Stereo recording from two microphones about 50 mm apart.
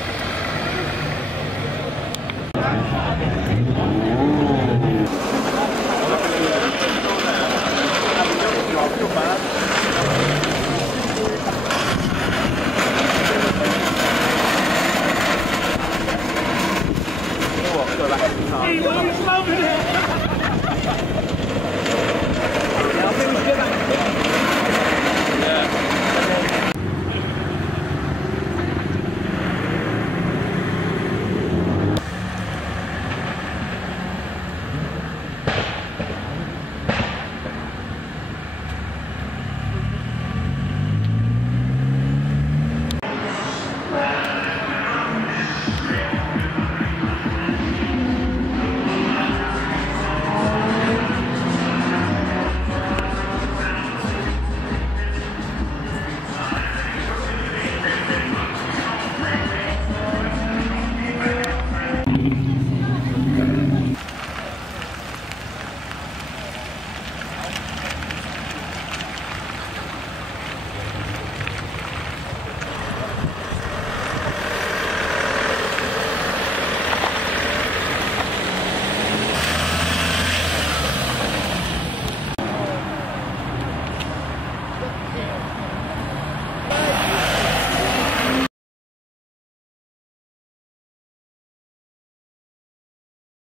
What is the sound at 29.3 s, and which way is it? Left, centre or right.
Vehicle, centre.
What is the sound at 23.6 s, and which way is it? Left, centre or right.
Vehicle, centre.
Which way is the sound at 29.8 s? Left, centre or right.
Left.